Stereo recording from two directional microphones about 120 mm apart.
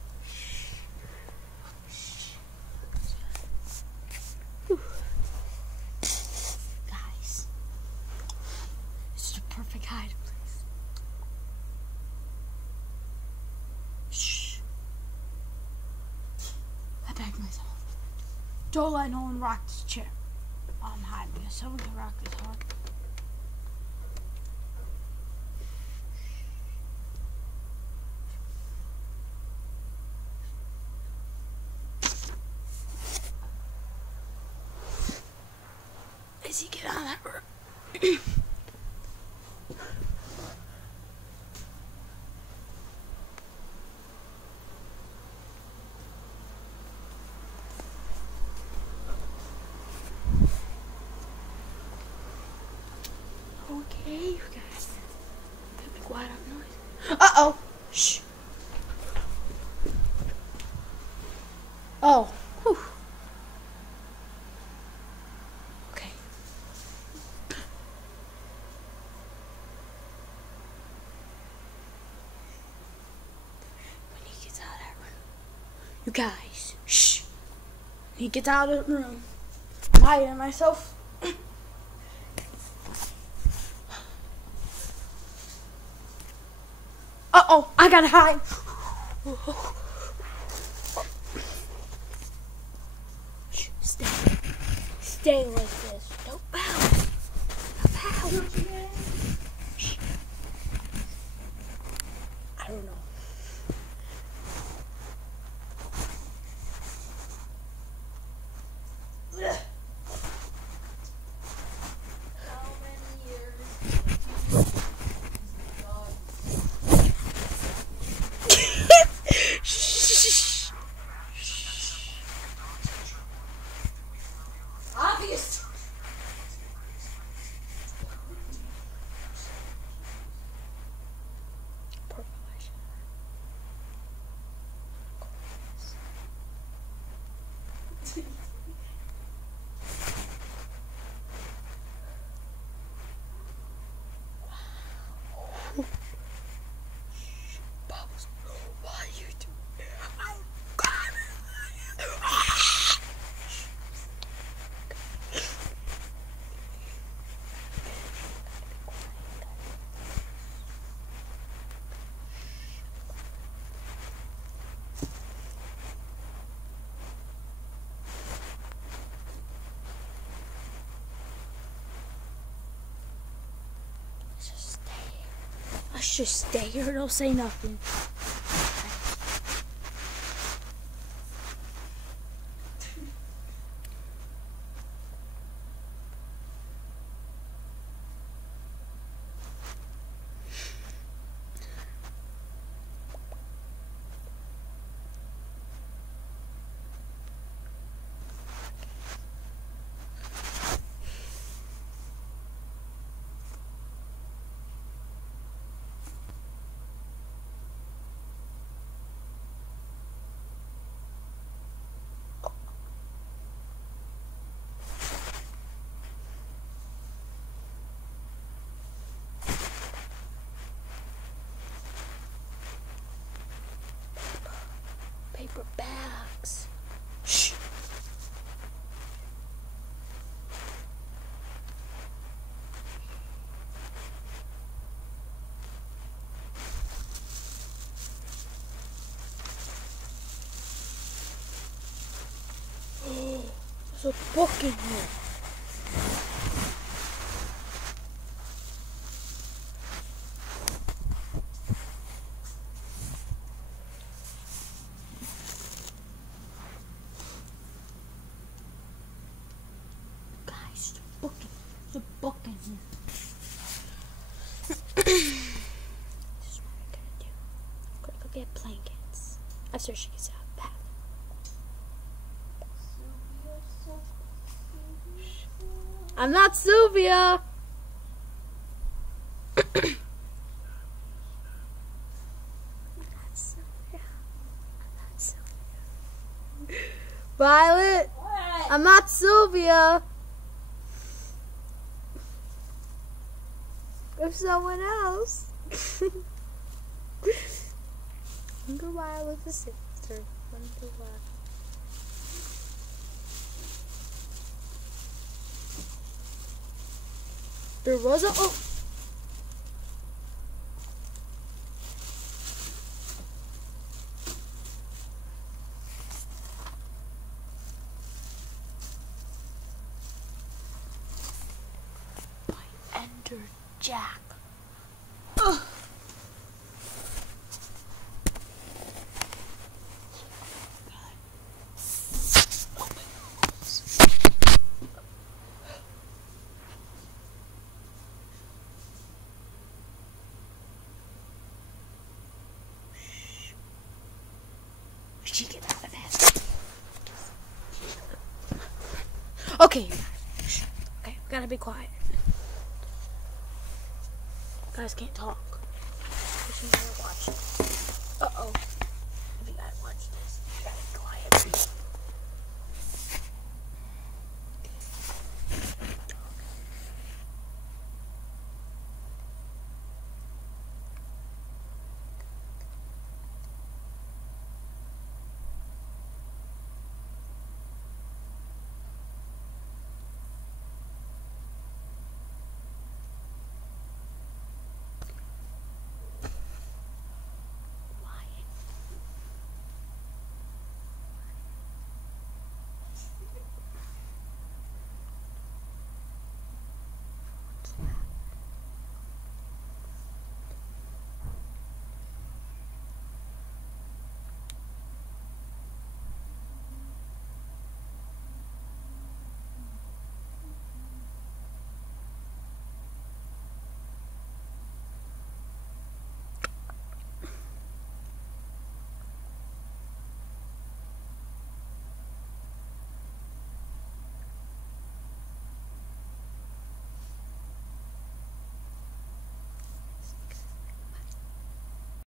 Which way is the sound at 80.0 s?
5° right (ahead or behind).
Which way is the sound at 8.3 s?
Centre (ahead or behind).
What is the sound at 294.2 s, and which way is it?
Speech, 15° right (ahead or behind).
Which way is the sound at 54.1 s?
5° right (ahead or behind).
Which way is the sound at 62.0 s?
Centre (ahead or behind).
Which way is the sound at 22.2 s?
15° left (ahead or behind).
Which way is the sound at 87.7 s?
15° left (ahead or behind).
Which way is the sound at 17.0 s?
Centre (ahead or behind).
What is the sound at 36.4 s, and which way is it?
Speech, 5° right (ahead or behind).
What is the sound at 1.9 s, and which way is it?
Owl, 30° right (ahead or behind).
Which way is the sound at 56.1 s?
20° right (ahead or behind).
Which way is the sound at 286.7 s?
15° right (ahead or behind).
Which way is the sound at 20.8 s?
10° right (ahead or behind).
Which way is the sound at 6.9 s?
15° right (ahead or behind).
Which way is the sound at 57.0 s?
Centre (ahead or behind).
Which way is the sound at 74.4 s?
5° left (ahead or behind).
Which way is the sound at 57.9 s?
Centre (ahead or behind).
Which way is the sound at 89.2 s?
15° left (ahead or behind).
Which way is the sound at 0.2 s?
20° left (ahead or behind).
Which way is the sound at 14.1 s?
5° right (ahead or behind).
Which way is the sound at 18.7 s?
5° right (ahead or behind).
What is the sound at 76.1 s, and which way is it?
Whispering, centre (ahead or behind).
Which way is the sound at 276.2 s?
10° right (ahead or behind).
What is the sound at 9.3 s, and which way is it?
Whispering, 5° right (ahead or behind).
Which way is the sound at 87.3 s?
Centre (ahead or behind).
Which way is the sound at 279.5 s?
10° right (ahead or behind).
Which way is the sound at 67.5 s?
Centre (ahead or behind).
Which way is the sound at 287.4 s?
15° right (ahead or behind).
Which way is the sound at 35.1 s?
30° right (ahead or behind).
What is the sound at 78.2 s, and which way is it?
Speech, centre (ahead or behind).